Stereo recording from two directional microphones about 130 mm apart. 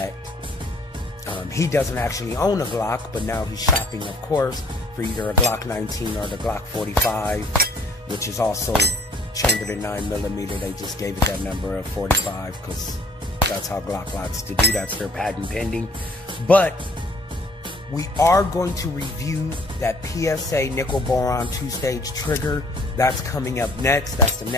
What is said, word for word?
Um, he doesn't actually own a Glock, but now he's shopping, of course, for either a Glock nineteen or the Glock forty-five, which is also chambered in nine millimeter. They just gave it that number of forty-five because that's how Glock likes to do. That's their patent pending. But we are going to review that P S A nickel boron two-stage trigger. That's coming up next. That's the next.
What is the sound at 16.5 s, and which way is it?
Speech, 10° left (ahead or behind).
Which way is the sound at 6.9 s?
15° left (ahead or behind).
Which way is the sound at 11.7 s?
10° left (ahead or behind).